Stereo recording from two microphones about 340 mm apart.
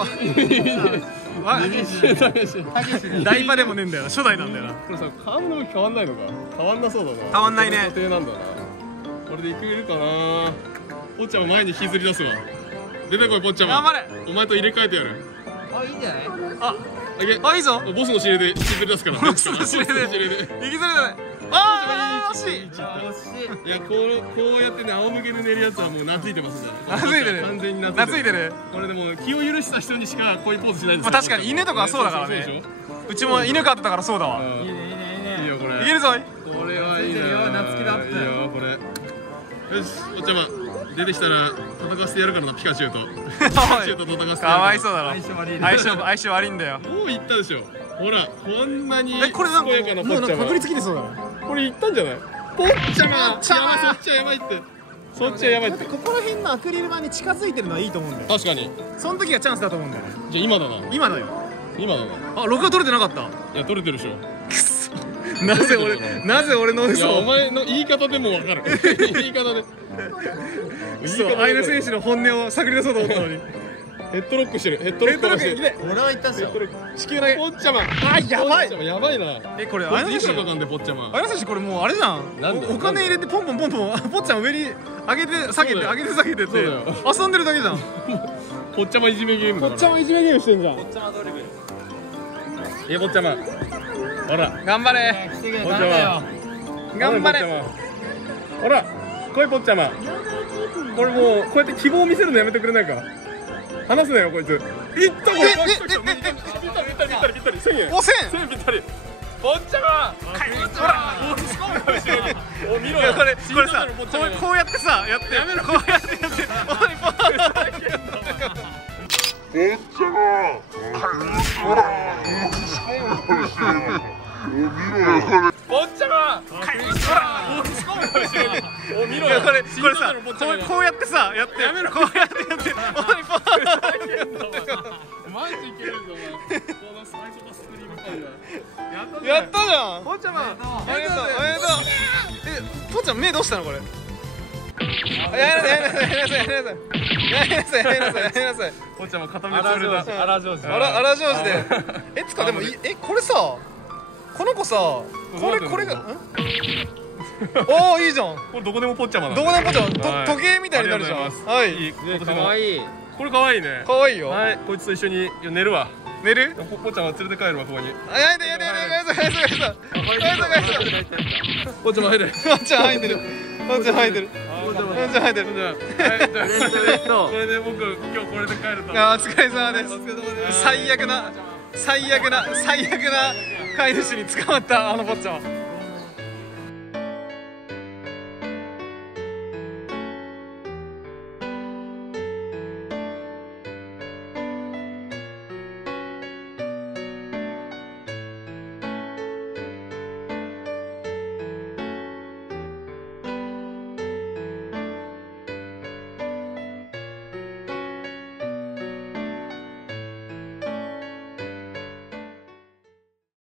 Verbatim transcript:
ダイパでもねえんだよ、初代なんだよな。これさ、カームの変わんないのか。変わんなそうだな。変わんないね。固定なんだな。これでいくれるかな。ポッチャを前に引きずり出すわ。出てこいポッチャも。頑張れ。お前と入れ替えてやる。あ、いいんじゃない。あ、あ、いいぞ。ボスの指令で引きずり出すから。ボスの指令で引きずり出す。ああ、惜しい。いや、こうこうやってね、仰向けで寝るやつはもう懐いてますね。懐いてる。完全に懐いてる。これでも気を許した人にしかこういうポーズしないです。確かに犬とかはそうだからね。うちも犬飼ってたからそうだわ。いいねいいねいいね。いいよこれ。いけるぞ。これはいいよ。夏希だって。いいよこれ。よし、お茶ま出てきたら戦わせてやるからな、ピカチュウと。ピカチュウと戦わせて。かわいそうだろ。相性悪い。相性相性悪いんだよ。もう言ったでしょ。ほら、こんなに。え、これなんかもう確率きてそうだな。これいったんじゃない？ポッチャマ。そっちはやばいって。そっちはやばいって。ここら辺のアクリル板に近づいてるのはいいと思うんだよ。確かに。その時がチャンスだと思うんだよね。じゃあ今だな。今だよ。今だな。あ、録画撮れてなかった。いや、撮れてるでしょ。くそ。なぜ俺なぜ俺の嘘を。お前の言い方でもわかる。言い方で。そう、相手選手の本音を探り出そうと思ったのに。ヘッドロックしてる。ヘッドロックしてる。俺は言ったっすよ。地球投げ。ポッチャマン。あ、やばい。やばいな。え、これ相手選手かかんでポッチャマン。相手選手これもうあれじゃん。お金入れてポンポンポンポンポッチャマン上に上げて下げて上げて下げてって遊んでるだけじゃん。ポッチャマンいじめゲーム。ポッチャマンいじめゲームしてんじゃん。ポッチャマンドリブル。いやポッチャマン。ほら。頑張れ。ポッチャマン。頑張れ。ほら。来いポッチャマン。これもうこうやって希望を見せるのやめてくれないか。離すなよこいつ。いったこれ。ぴったりぴったりぴったりぴったり。せんえん。おせん。せんぴったり。ポッチャマン。ほら。お見ろよ。これこれさ、こうやってさやってやめろ。こうやってやって。おいポッチャマン。ほら。お見ろよこれ。ポッチャマン。ほら。お見ろよこれ。これさ、こうやってさやってやめろ。こうやってやって。おいポッチャマン。マジいけるぞお前。この最初のスクリームパイやったじゃん。ポッチャマン。ありがとうありがとう。え、ポッチャマン目どうしたのこれ。やめなさいやめなさいやめなさいやめなさいやめなさいやめなさいやめなさい。ポッチャマン片目つぶれた。荒上司。荒上司で。え、つかでもえこれさ、この子さ、これこれが。おおいいじゃん。これどこでもポッチャマン。どこでもポッチャマン。時計みたいになるじゃん。はい。かわいい。これかわいいね。かわいいよ。はい。こいつと一緒に寝るわ。寝る？ポッチャマン連れて帰るわここに。あ、やめてやめてやめてやめてやめてやめて。ポッチャマン入る。ポッチャマン入ってる。ポッチャマン入ってる。ポッチャマン入ってる。はい。じゃあこれで僕今日これで帰ると。あ、お疲れ様です。お疲れ様です。最悪な最悪な最悪な飼い主に捕まったあのポッチャマン。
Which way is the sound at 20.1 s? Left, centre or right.
Centre.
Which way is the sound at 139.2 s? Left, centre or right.
Centre.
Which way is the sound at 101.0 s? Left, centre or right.
Right.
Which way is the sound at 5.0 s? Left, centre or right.
Left.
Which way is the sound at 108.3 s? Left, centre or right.
Centre.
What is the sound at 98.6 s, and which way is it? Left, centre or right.
A man's voice, right.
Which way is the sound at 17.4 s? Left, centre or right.
Centre.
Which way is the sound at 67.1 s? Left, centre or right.
Centre.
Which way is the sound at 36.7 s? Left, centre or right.
Left.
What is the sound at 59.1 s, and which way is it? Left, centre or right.
Speech, centre.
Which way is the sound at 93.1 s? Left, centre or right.
Right.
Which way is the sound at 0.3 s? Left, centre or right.
Centre.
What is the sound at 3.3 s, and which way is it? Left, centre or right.
Speech, centre.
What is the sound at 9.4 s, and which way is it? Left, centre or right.
Speech, left.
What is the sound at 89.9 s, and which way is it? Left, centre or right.
A man's voice, centre.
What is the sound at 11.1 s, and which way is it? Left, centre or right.
Speech, left.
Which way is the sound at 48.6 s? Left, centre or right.
Centre.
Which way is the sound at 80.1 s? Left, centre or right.
Centre.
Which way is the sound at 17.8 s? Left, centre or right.
Centre.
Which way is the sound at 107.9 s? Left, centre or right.
Centre.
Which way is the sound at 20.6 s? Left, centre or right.
Centre.